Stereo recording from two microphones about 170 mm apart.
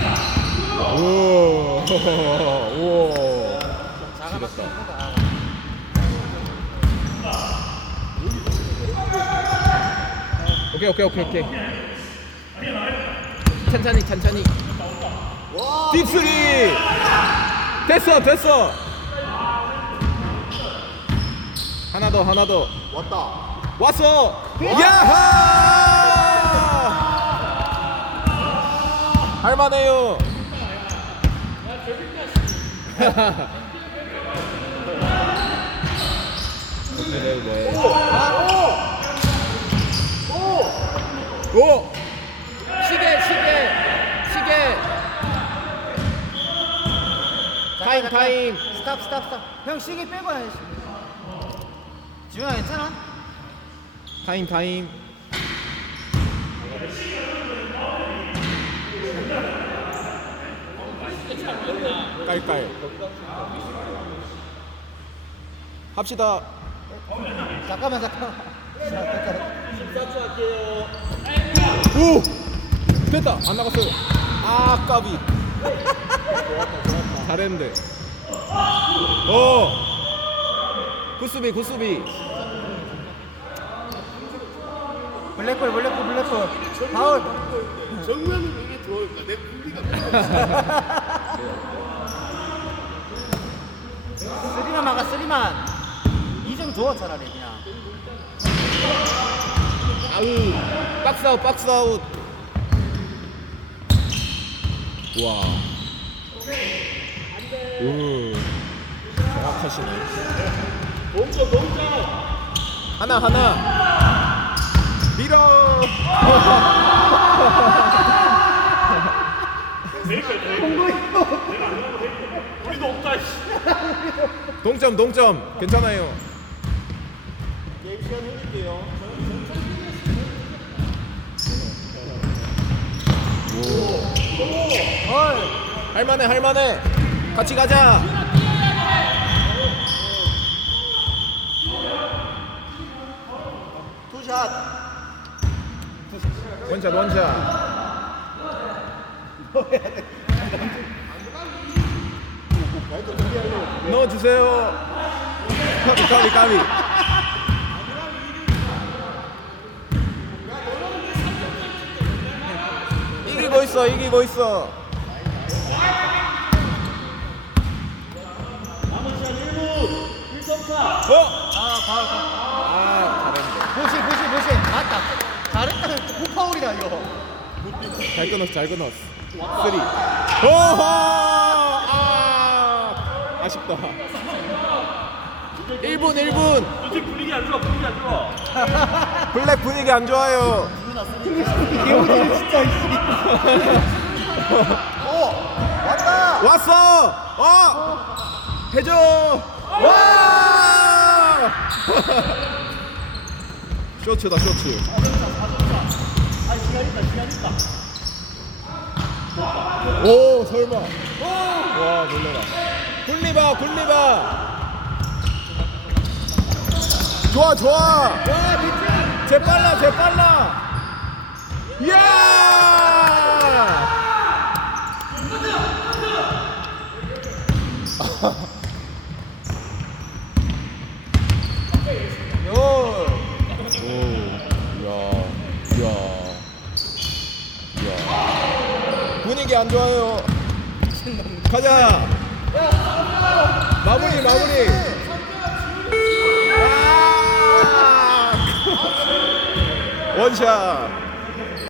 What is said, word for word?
오, 오, 잘했다. 오케이, 오케이, 오케이, 오케이. 천천히, 천천히. 딥스리. 됐어, 됐어. 하나 더, 하나 더. 왔다. 왔어. 야하. 할만해요. 네, 네. 오! 아, 오! 오! 오! 시계, 시계, 시계. 타임, 타임. 스탑, 스탑, 스탑. 형 시계 빼고 해야지. 지훈아 괜찮아? 타임, 타임. 깔깔. 합시다. 잠깐만 잠깐만. 십사 초 할게요. 오! 됐다. 안 나갔어요. 아 까비. 좋았다, 좋았다. 잘했는데. 어. 굿수비 굿수비. 블랙볼 블랙볼 블랙볼. 파울. 정면은 이게 좋을까? 내 분리가. 쓰리만 막아 쓰리만. 이 점 줘 차라리 그냥. 아우 박스아웃 박스아웃. 와. 오. 정확하시네. 멈춰 멈춰. 하나 하나. 밀어. 우리도 없다. 동점 동점 괜찮아요. 게임 시간 해줄게요. 오. 오. 할만해 할만해. 같이 가자. 투샷. 원샷 원샷. 넣어주세요. 까비 까비 까비. 이기고 있어 이기고 있어. 남은 시간 일 분 일 점 차. 어? 아 파울 아 잘했네. 보시 보시 보시 맞다. 잘했다. 굿파울이다 이거. 잘 끊었어 잘 끊었어. 쓰리. 오호. 아 아쉽다. 일 분 일 분. 요즘 분위기 안 좋아 분위기 안 좋아. 블랙 분위기 안 좋아요. 개운이네 진짜. 오 왔다. 왔어. 어 해줘. 와. 쇼츠다 쇼츠. 아 시간 있다 시간 있다. 오 설마. 오. 와 놀래라. 굴리바 굴리바. 좋아 좋아. 와 재빨라 재빨라. 이야. 오. 오. 이야. 이야. 분위기 안 좋아요. 가자. 마무리 마무리. 원샷.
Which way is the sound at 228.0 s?
30° right (ahead or behind).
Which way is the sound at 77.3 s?
50° right (ahead or behind).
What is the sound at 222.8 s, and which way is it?
Crowd, 60° left (ahead or behind).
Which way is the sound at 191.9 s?
55° left (ahead or behind).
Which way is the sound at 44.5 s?
65° right (ahead or behind).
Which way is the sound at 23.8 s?
60° left (ahead or behind).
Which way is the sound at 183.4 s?
45° right (ahead or behind).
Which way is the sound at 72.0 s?
40° right (ahead or behind).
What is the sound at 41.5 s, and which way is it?
Speech, 60° right (ahead or behind).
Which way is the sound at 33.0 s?
60° right (ahead or behind).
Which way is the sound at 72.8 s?
40° right (ahead or behind).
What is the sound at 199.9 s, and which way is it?
Crowd, 70° left (ahead or behind).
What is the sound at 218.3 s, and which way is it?
A man's voice, 45° left (ahead or behind).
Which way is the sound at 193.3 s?
70° left (ahead or behind).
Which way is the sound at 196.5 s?
50° left (ahead or behind).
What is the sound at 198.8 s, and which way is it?
Speech, 65° left (ahead or behind).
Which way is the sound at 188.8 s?
40° left (ahead or behind).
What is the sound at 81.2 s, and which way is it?
Speech, 55° right (ahead or behind).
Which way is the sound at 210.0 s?
45° right (ahead or behind).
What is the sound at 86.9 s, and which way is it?
Speech, 10° left (ahead or behind).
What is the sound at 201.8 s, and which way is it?
Speech, 60° left (ahead or behind).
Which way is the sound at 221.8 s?
55° left (ahead or behind).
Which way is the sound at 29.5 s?
30° right (ahead or behind).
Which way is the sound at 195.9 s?
20° right (ahead or behind).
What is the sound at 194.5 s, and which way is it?
Speech, 55° left (ahead or behind).